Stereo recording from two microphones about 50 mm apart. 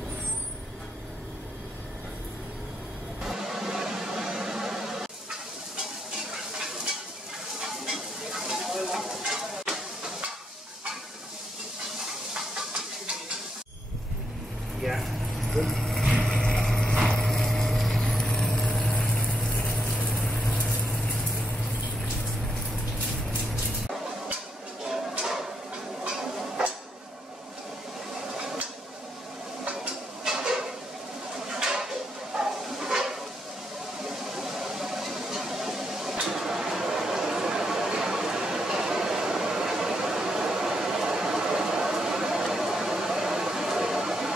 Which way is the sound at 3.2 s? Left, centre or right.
Centre.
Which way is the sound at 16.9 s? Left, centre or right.
Centre.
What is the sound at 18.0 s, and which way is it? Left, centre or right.
Vehicle, centre.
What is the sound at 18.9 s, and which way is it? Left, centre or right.
Pump, centre.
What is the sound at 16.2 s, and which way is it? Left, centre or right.
Vehicle, centre.